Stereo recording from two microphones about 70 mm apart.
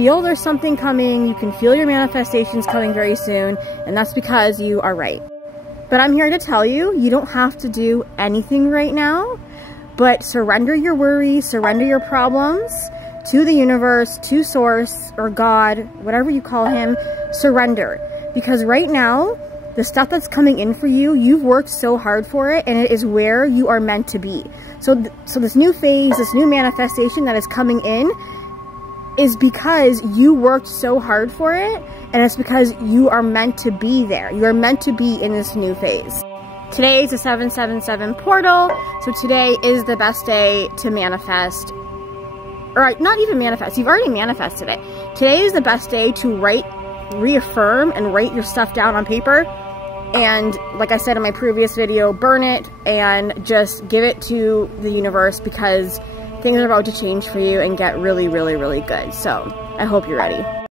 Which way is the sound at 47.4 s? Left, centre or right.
Left.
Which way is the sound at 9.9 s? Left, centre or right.
Left.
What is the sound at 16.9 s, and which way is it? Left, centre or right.
Speech, left.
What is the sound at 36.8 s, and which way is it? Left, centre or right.
A woman's voice, left.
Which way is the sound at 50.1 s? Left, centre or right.
Left.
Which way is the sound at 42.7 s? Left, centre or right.
Left.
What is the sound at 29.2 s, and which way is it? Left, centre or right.
A woman's voice, left.